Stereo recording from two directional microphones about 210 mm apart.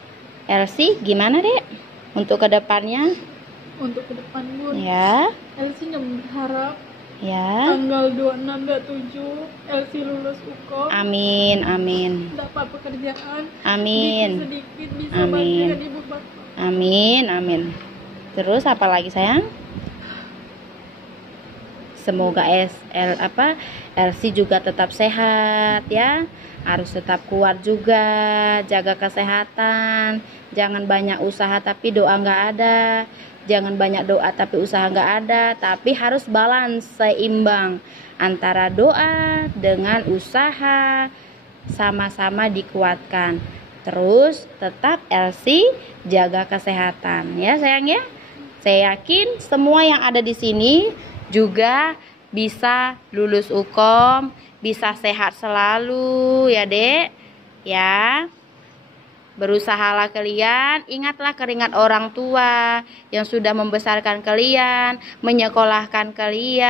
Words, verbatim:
Elsie, gimana Dek? Untuk kedepannya? Untuk kedepan Bun. Ya. Elsie berharap. Ya. Tanggal dua puluh enam dua puluh tujuh Elsie lulus U K O M. Amin, amin. Dapat pekerjaan. Amin. Sedikit bisa amin. Bantu ibu bapak. Amin, amin. Terus apa lagi sayang? Semoga S L apa Elsie juga tetap sehat ya. Harus tetap kuat juga, jaga kesehatan. Jangan banyak usaha tapi doa nggak ada. Jangan banyak doa tapi usaha nggak ada. Tapi harus balance, seimbang antara doa dengan usaha, sama-sama dikuatkan. Terus tetap Elsie jaga kesehatan ya sayang ya. Saya yakin semua yang ada di sini juga bisa lulus U K O M, bisa sehat selalu ya Dek ya. Berusahalah kalian, ingatlah keringat orang tua yang sudah membesarkan kalian, menyekolahkan kalian.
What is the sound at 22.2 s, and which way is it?
Speech, 35° right (ahead or behind).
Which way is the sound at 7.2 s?
30° right (ahead or behind).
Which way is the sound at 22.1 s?
40° right (ahead or behind).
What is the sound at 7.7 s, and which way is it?
Speech, 10° right (ahead or behind).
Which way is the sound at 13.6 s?
35° right (ahead or behind).